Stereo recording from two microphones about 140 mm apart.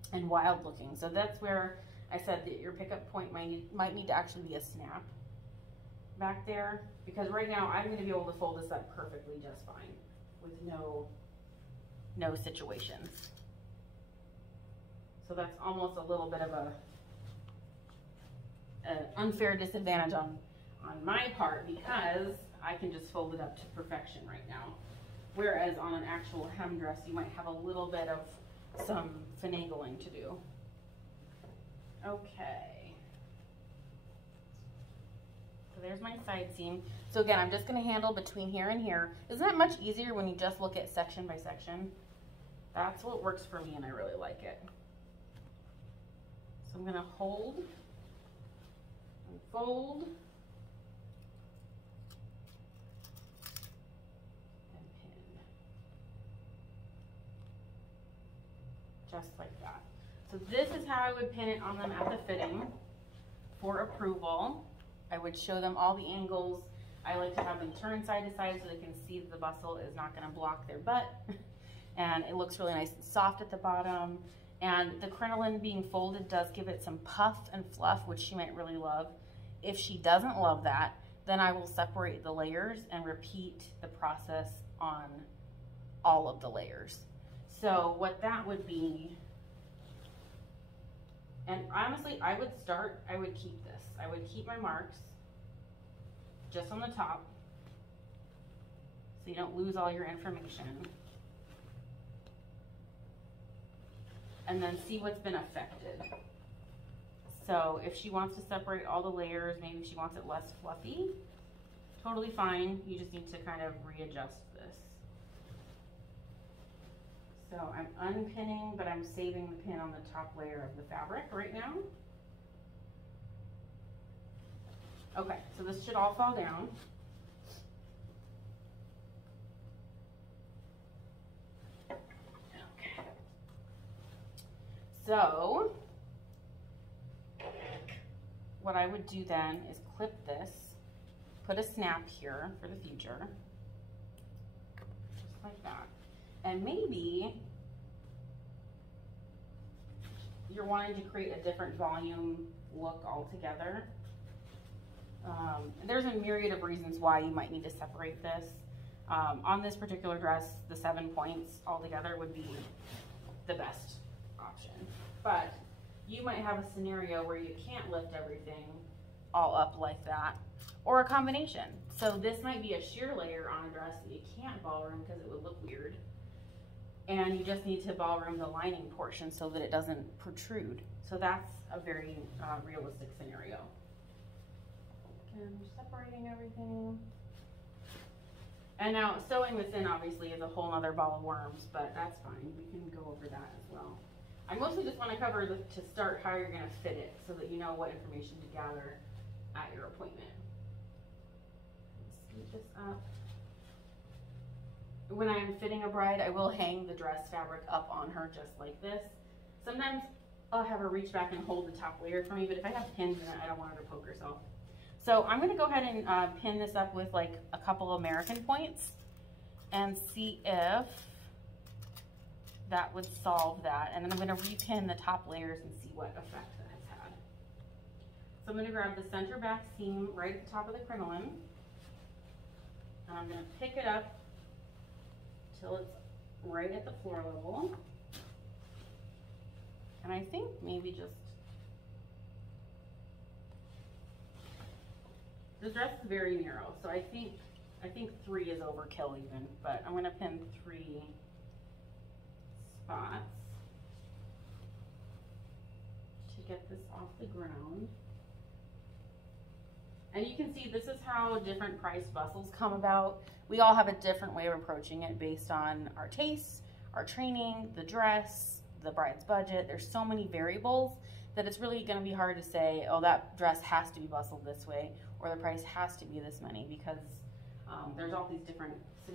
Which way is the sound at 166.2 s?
20° right (ahead or behind).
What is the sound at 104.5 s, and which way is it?
A woman's voice, 10° right (ahead or behind).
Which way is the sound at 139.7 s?
20° right (ahead or behind).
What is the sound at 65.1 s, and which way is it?
A woman's voice, 20° right (ahead or behind).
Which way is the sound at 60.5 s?
10° right (ahead or behind).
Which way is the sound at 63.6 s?
5° right (ahead or behind).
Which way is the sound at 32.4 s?
10° right (ahead or behind).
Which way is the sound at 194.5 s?
25° right (ahead or behind).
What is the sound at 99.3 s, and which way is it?
A woman's voice, 15° right (ahead or behind).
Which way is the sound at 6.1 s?
20° right (ahead or behind).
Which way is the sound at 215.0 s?
15° right (ahead or behind).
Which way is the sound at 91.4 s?
20° right (ahead or behind).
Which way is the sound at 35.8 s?
15° right (ahead or behind).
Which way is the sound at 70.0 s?
10° right (ahead or behind).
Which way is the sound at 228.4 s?
10° right (ahead or behind).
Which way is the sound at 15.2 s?
25° right (ahead or behind).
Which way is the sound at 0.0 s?
25° right (ahead or behind).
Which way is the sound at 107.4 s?
15° right (ahead or behind).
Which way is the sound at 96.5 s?
15° right (ahead or behind).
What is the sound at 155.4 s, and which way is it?
A woman's voice, 25° right (ahead or behind).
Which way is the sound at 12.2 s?
15° right (ahead or behind).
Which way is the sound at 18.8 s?
5° right (ahead or behind).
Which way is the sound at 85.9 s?
20° right (ahead or behind).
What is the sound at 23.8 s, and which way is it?
A woman's voice, 10° right (ahead or behind).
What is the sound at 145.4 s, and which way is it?
Speech, 20° right (ahead or behind).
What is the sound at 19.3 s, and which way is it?
Speech, 20° right (ahead or behind).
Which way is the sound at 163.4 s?
10° right (ahead or behind).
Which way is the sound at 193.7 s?
5° right (ahead or behind).